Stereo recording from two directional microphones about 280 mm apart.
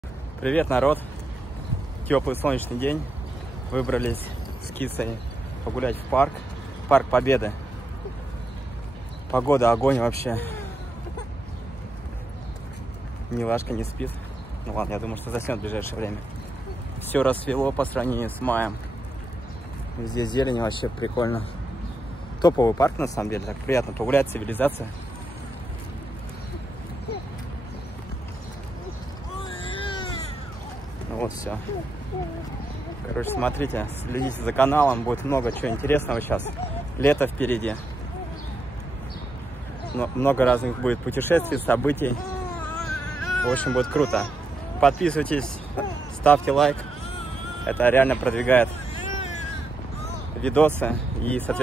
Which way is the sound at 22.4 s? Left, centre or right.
Centre.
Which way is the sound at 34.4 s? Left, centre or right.
Centre.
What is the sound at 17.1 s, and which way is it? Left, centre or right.
Speech, centre.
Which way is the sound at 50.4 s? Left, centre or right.
Centre.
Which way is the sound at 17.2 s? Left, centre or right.
Centre.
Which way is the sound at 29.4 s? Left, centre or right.
Centre.